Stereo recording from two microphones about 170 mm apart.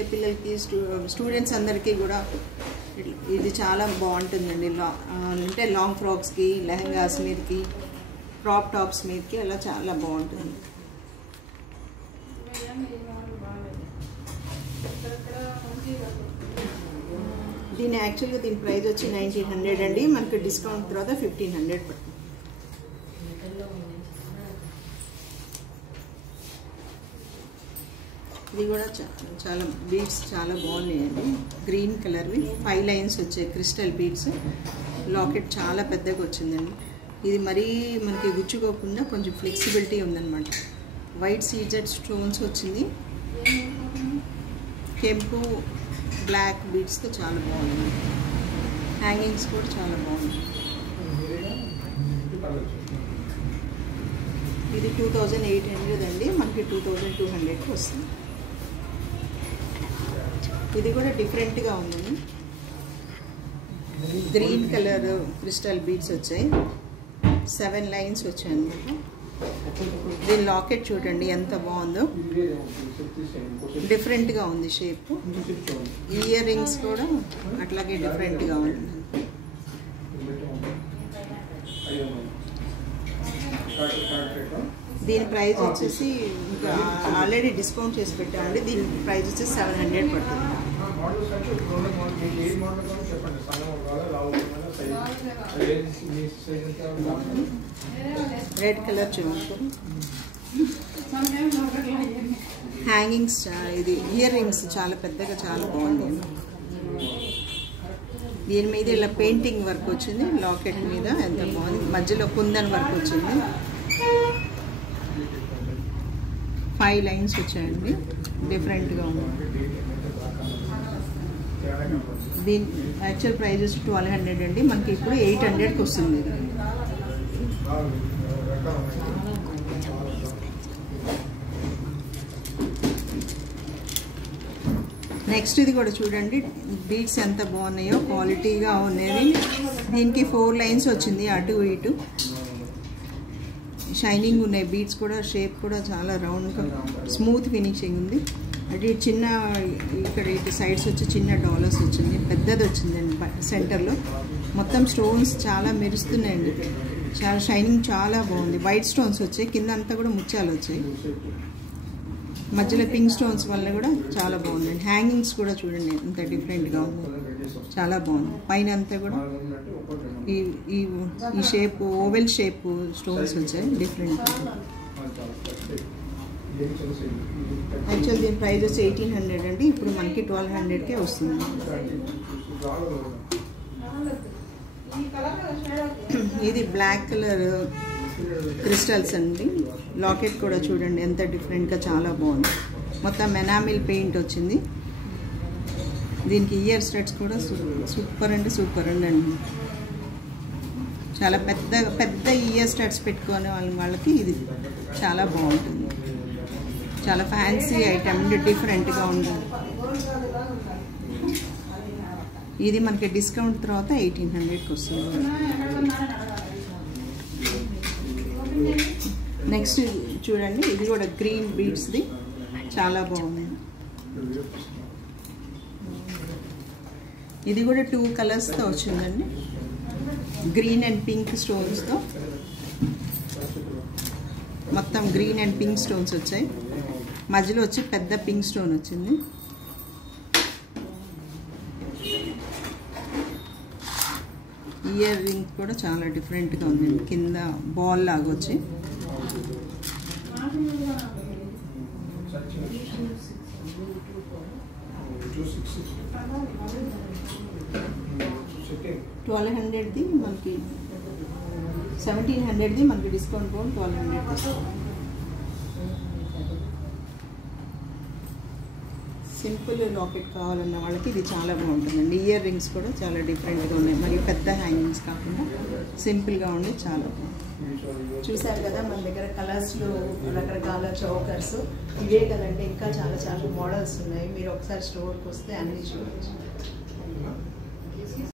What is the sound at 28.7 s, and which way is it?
Speech, 55° left (ahead or behind).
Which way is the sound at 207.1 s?
60° left (ahead or behind).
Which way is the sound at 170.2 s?
60° left (ahead or behind).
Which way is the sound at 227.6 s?
65° left (ahead or behind).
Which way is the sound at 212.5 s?
55° left (ahead or behind).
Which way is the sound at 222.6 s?
50° left (ahead or behind).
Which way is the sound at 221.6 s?
55° left (ahead or behind).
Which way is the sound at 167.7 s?
55° left (ahead or behind).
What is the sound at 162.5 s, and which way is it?
A woman's voice, 50° left (ahead or behind).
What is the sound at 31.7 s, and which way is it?
A woman's voice, 65° left (ahead or behind).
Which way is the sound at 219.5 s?
20° left (ahead or behind).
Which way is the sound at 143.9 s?
55° left (ahead or behind).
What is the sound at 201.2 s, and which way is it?
A woman's voice, 60° left (ahead or behind).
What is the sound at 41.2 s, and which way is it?
A woman's voice, 60° left (ahead or behind).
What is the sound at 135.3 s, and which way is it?
A woman's voice, 60° left (ahead or behind).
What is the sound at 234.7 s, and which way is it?
Speech, 60° left (ahead or behind).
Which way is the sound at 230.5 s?
50° left (ahead or behind).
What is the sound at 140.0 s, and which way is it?
A woman's voice, 60° left (ahead or behind).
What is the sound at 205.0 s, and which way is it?
A woman's voice, 60° left (ahead or behind).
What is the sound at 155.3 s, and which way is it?
A woman's voice, 50° left (ahead or behind).